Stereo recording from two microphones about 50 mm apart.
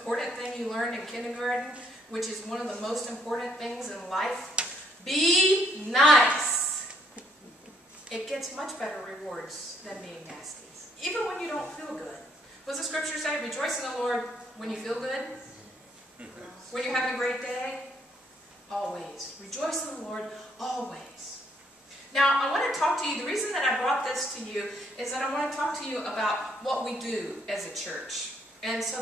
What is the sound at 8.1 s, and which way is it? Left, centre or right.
A woman's voice, centre.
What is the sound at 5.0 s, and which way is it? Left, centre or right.
A woman's voice, centre.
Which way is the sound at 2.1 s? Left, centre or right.
Centre.